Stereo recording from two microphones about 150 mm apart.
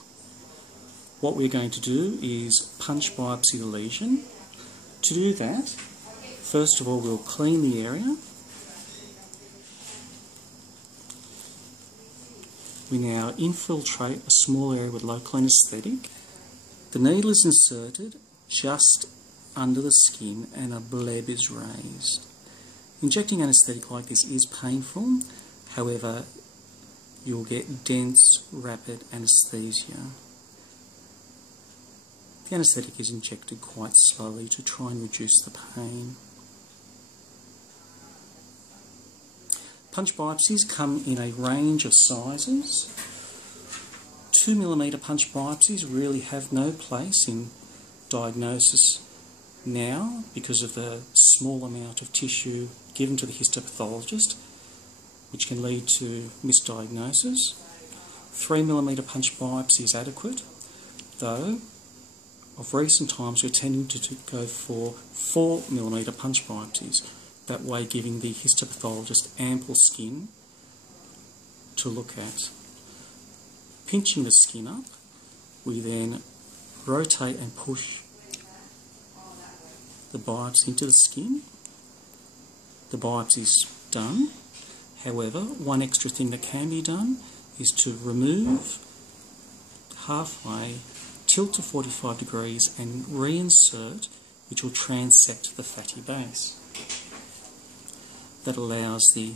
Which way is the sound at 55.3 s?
40° right (ahead or behind).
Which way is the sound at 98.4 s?
35° right (ahead or behind).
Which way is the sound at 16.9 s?
30° right (ahead or behind).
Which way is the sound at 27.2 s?
30° right (ahead or behind).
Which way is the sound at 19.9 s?
30° right (ahead or behind).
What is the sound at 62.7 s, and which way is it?
Speech, 35° right (ahead or behind).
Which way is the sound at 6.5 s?
40° right (ahead or behind).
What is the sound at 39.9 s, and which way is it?
Speech, 30° right (ahead or behind).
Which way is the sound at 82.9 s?
30° right (ahead or behind).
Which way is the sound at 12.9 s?
40° right (ahead or behind).